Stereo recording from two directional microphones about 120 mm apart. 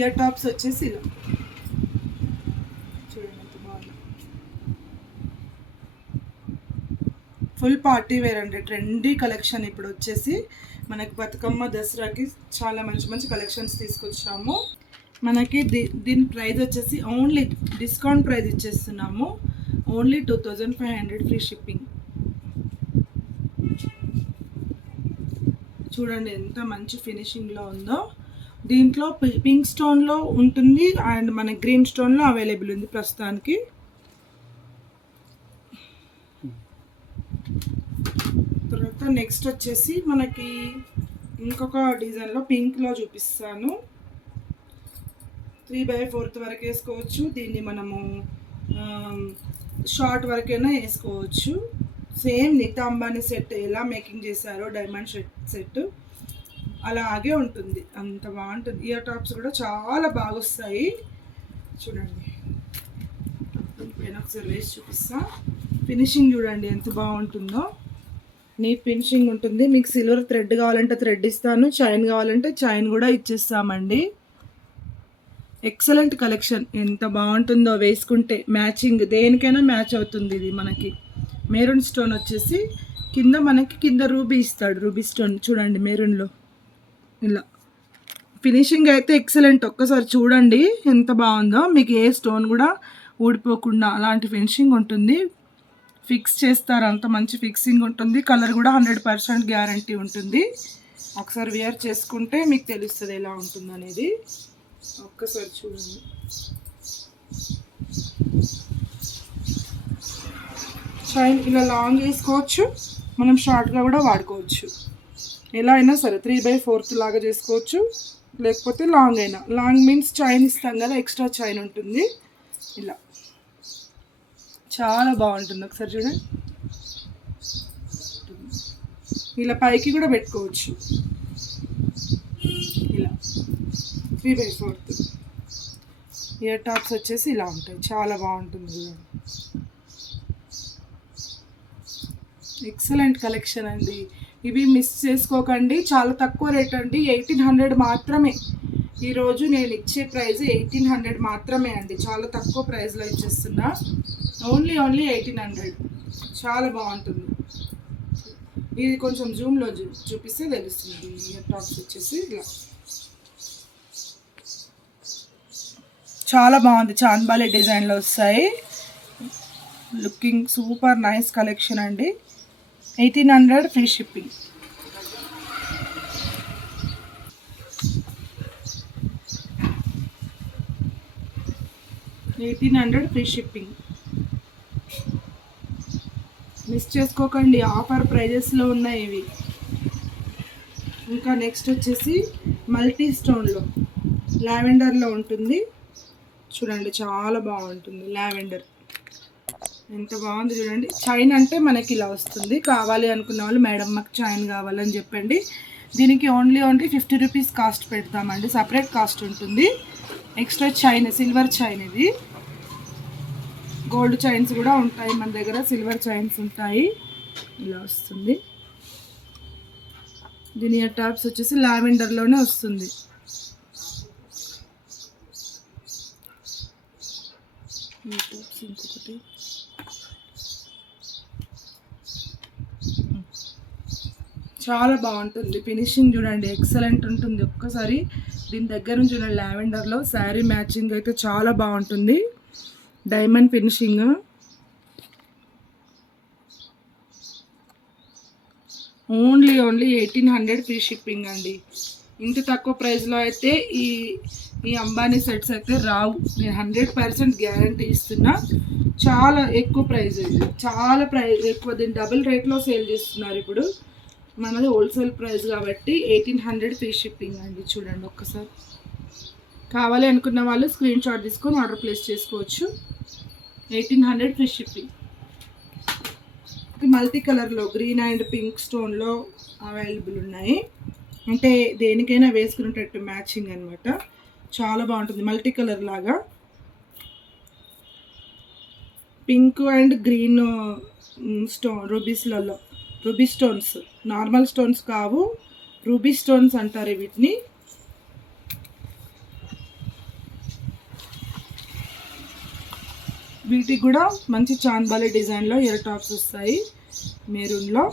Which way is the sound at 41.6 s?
5° right (ahead or behind).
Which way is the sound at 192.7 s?
5° right (ahead or behind).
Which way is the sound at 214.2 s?
10° left (ahead or behind).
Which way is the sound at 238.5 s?
10° left (ahead or behind).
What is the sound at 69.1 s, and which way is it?
Speech, 35° left (ahead or behind).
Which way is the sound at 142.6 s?
5° right (ahead or behind).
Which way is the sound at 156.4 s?
10° right (ahead or behind).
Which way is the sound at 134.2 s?
5° right (ahead or behind).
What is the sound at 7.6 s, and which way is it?
Speech, 15° right (ahead or behind).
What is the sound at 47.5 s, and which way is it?
Speech, 10° right (ahead or behind).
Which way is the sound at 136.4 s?
15° right (ahead or behind).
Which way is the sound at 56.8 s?
15° right (ahead or behind).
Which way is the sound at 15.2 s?
Centre (ahead or behind).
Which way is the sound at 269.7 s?
Centre (ahead or behind).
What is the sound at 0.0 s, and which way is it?
Speech, 20° right (ahead or behind).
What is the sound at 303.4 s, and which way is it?
Speech, 15° left (ahead or behind).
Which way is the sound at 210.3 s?
10° left (ahead or behind).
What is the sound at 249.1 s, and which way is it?
A woman's voice, 25° left (ahead or behind).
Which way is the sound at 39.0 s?
15° right (ahead or behind).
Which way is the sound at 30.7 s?
10° right (ahead or behind).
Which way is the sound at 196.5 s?
5° left (ahead or behind).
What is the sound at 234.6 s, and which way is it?
Speech, 10° left (ahead or behind).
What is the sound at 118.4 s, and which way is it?
Speech, 5° right (ahead or behind).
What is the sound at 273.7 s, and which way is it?
A woman's voice, 5° left (ahead or behind).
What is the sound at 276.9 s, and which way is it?
A woman's voice, 5° left (ahead or behind).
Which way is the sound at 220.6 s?
25° left (ahead or behind).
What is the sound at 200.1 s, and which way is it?
Speech, centre (ahead or behind).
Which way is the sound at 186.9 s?
Centre (ahead or behind).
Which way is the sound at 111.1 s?
Centre (ahead or behind).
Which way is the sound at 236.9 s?
15° left (ahead or behind).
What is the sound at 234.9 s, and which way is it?
Speech, 20° left (ahead or behind).